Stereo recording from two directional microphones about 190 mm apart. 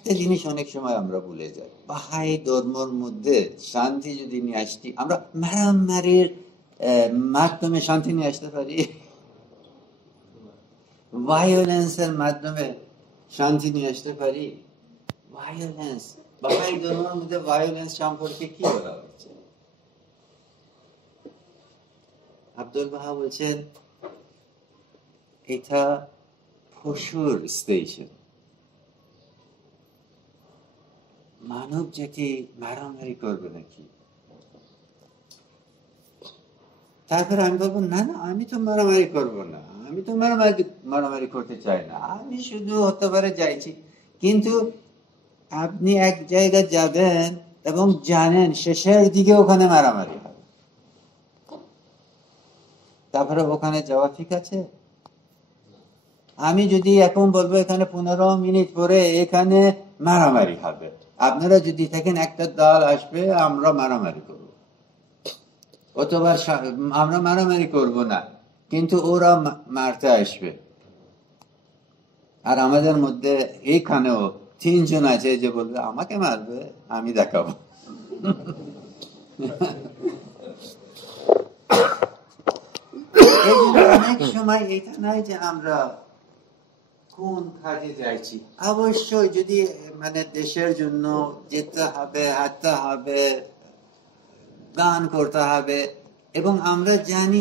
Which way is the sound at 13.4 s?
40° right (ahead or behind).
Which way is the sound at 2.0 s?
35° right (ahead or behind).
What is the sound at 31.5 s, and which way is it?
Speech, 30° right (ahead or behind).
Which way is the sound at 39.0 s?
35° right (ahead or behind).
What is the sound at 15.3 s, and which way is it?
Speech, 30° right (ahead or behind).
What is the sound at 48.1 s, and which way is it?
A man's voice, 30° right (ahead or behind).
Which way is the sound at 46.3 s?
30° right (ahead or behind).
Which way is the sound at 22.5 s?
45° right (ahead or behind).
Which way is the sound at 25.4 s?
25° right (ahead or behind).